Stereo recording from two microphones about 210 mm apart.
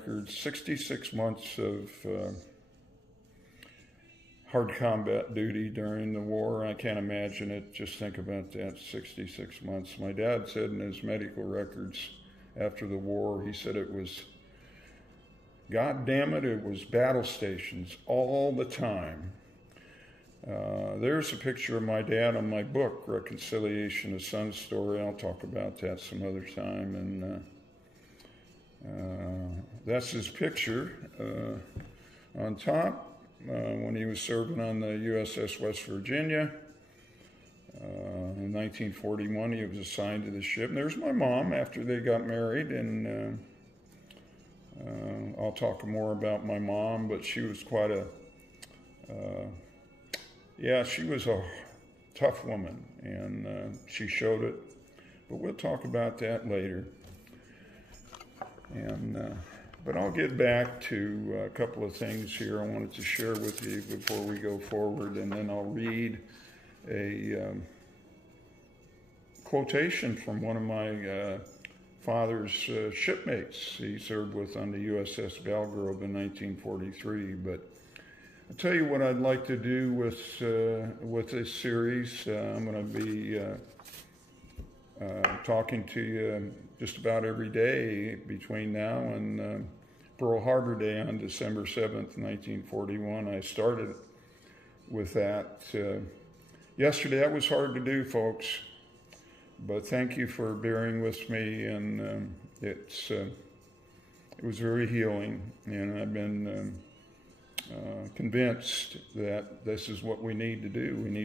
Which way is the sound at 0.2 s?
Centre (ahead or behind).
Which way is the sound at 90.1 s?
5° right (ahead or behind).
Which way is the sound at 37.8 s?
5° right (ahead or behind).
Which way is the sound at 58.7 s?
Centre (ahead or behind).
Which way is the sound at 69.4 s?
5° right (ahead or behind).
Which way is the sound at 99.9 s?
5° right (ahead or behind).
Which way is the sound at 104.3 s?
5° right (ahead or behind).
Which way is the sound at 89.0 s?
5° right (ahead or behind).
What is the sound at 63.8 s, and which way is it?
Speech, 50° right (ahead or behind).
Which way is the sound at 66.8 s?
5° right (ahead or behind).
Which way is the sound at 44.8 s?
5° right (ahead or behind).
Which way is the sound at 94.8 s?
10° right (ahead or behind).